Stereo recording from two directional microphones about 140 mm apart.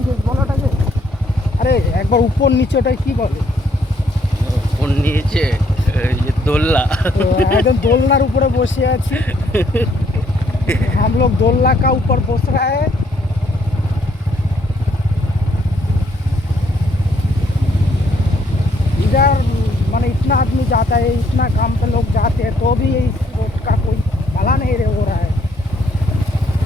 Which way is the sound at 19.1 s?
90° left.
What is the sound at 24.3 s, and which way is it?
Speech, 90° left.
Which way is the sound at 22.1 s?
90° left.